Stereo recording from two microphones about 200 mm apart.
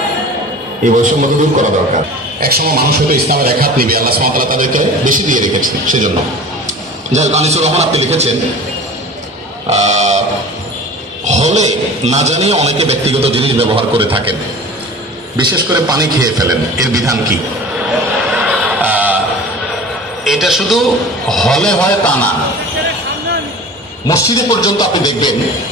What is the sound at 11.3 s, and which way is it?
Speech, 35° right (ahead or behind).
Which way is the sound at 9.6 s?
35° right (ahead or behind).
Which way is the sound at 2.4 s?
50° right (ahead or behind).